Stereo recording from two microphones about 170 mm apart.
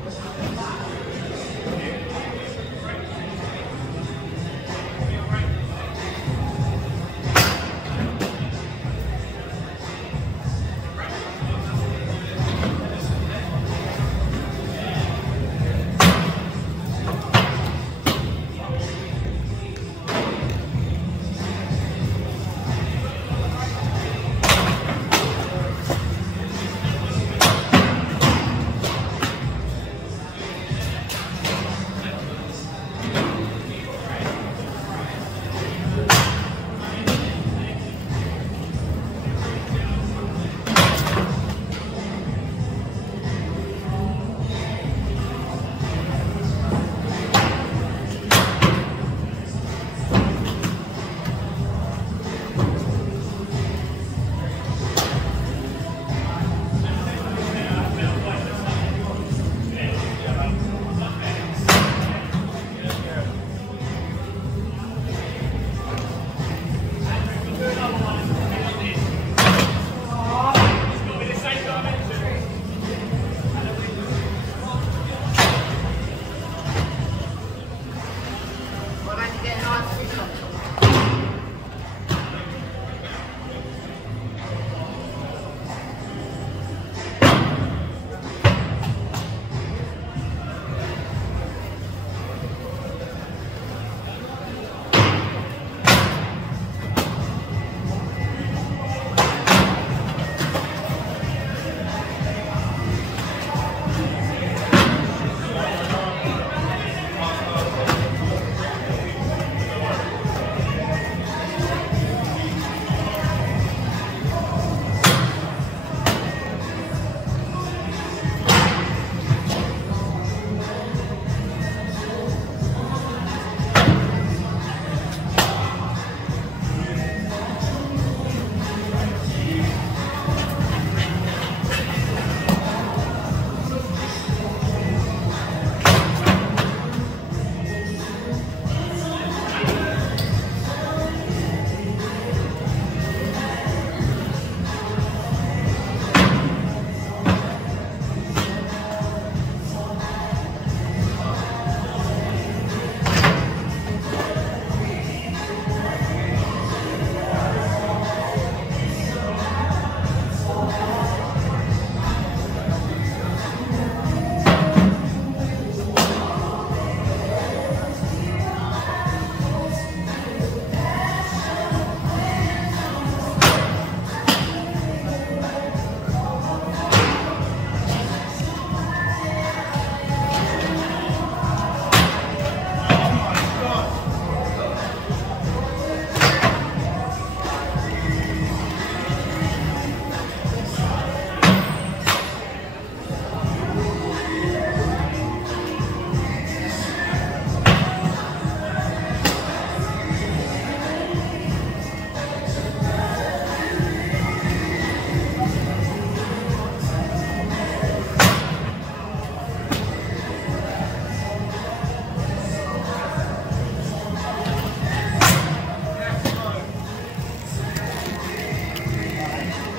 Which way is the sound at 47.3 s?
30° right (ahead or behind).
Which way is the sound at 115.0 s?
5° left (ahead or behind).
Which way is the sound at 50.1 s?
30° right (ahead or behind).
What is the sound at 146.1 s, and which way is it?
Thump, 5° left (ahead or behind).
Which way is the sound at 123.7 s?
5° left (ahead or behind).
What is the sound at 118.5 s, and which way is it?
Music, 25° right (ahead or behind).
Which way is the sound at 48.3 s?
5° left (ahead or behind).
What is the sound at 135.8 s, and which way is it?
Music, centre (ahead or behind).